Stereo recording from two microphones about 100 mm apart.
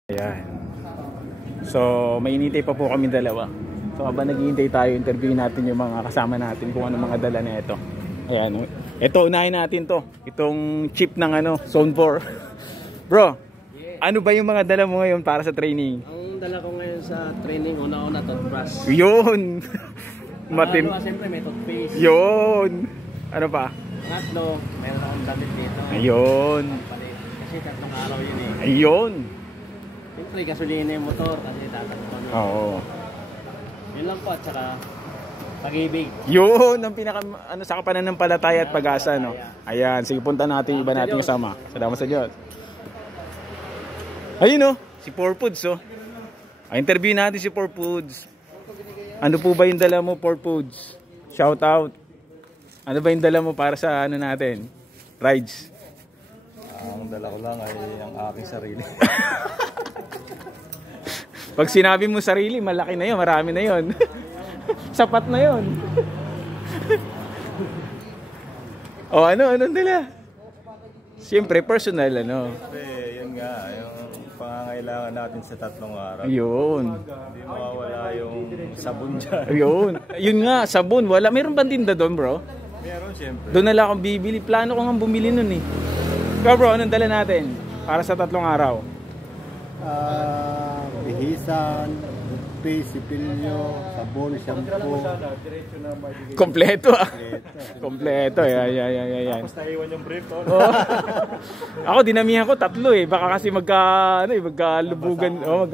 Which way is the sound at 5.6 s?
30° left (ahead or behind).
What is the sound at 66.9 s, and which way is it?
A man's voice, 5° left (ahead or behind).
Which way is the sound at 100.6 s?
5° left (ahead or behind).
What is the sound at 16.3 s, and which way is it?
Speech, 50° left (ahead or behind).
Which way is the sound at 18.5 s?
30° left (ahead or behind).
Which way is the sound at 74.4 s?
20° left (ahead or behind).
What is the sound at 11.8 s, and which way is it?
Speech, 50° left (ahead or behind).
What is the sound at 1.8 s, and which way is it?
A man's voice, 10° left (ahead or behind).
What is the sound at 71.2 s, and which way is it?
A man's voice, 5° right (ahead or behind).